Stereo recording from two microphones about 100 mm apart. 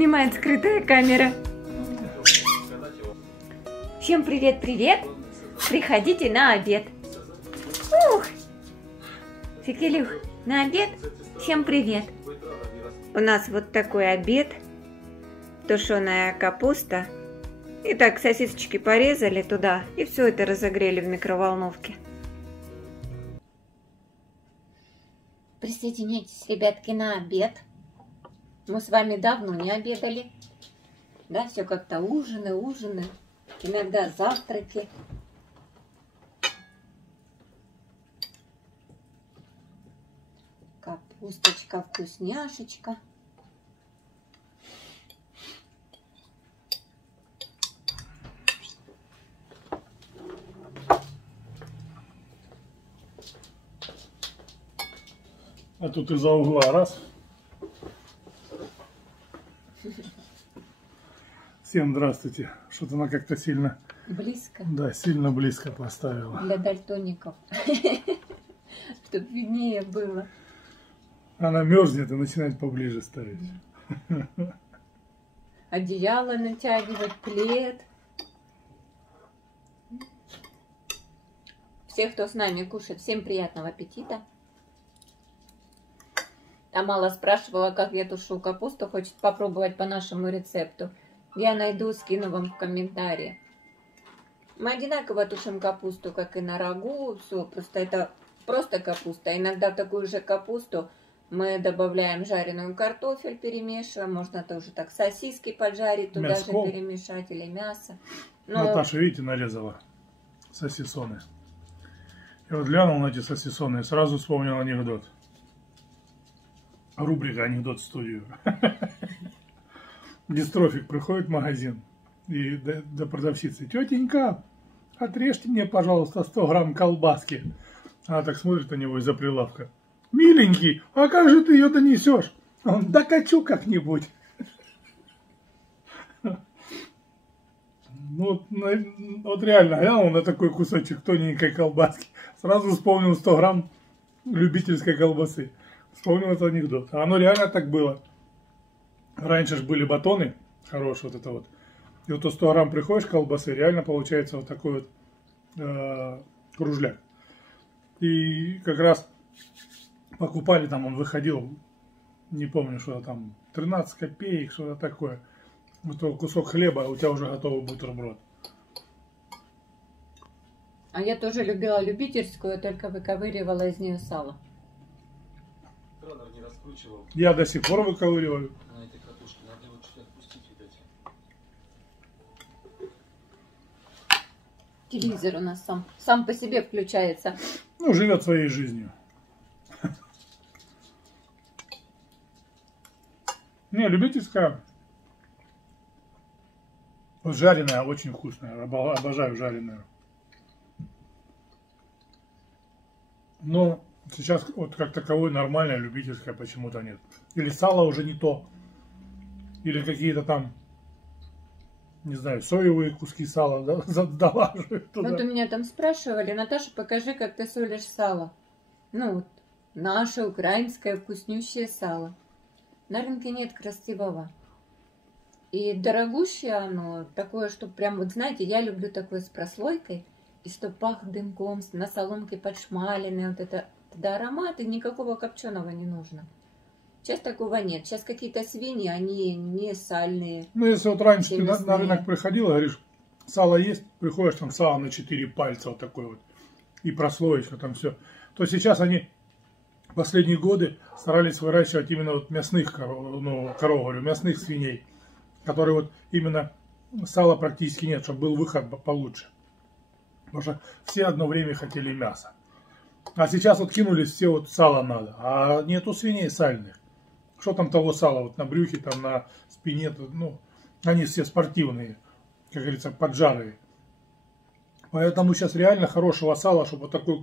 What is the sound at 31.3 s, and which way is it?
A woman's voice, 40° right (ahead or behind).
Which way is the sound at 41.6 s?
35° right (ahead or behind).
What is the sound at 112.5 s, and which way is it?
Speech, 30° left (ahead or behind).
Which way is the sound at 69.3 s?
35° right (ahead or behind).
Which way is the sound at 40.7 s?
40° right (ahead or behind).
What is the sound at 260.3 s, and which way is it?
Speech, 25° left (ahead or behind).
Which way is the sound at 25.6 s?
40° right (ahead or behind).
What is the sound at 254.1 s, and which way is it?
Speech, 30° left (ahead or behind).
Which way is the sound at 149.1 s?
30° left (ahead or behind).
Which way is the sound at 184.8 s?
60° right (ahead or behind).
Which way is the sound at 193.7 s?
20° left (ahead or behind).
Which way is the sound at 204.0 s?
25° left (ahead or behind).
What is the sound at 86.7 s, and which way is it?
Speech, 35° right (ahead or behind).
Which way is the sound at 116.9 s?
25° left (ahead or behind).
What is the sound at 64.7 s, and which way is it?
Speech, 30° left (ahead or behind).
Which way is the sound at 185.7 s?
35° right (ahead or behind).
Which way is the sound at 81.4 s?
35° right (ahead or behind).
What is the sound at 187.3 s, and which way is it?
Speech, 25° left (ahead or behind).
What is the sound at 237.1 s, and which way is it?
Speech, 35° right (ahead or behind).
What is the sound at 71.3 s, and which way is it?
Speech, 25° left (ahead or behind).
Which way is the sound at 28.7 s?
35° right (ahead or behind).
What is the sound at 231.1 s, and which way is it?
Speech, 35° right (ahead or behind).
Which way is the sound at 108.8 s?
30° left (ahead or behind).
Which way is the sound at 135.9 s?
20° left (ahead or behind).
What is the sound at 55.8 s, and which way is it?
Speech, 90° left.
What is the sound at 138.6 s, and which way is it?
A man's voice, 30° left (ahead or behind).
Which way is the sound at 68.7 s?
40° right (ahead or behind).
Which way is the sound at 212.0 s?
25° left (ahead or behind).